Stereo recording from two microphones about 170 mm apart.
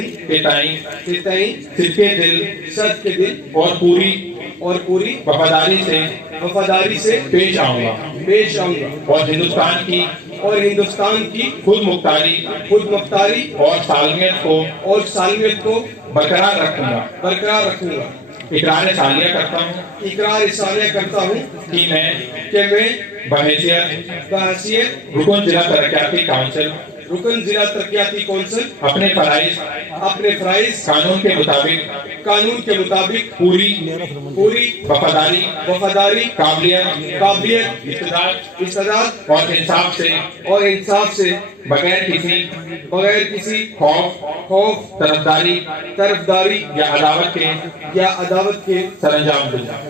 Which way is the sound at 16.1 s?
50° right (ahead or behind).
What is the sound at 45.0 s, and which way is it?
A man's voice, 65° right (ahead or behind).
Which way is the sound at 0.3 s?
50° right (ahead or behind).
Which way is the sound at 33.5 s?
50° right (ahead or behind).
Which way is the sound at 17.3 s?
50° right (ahead or behind).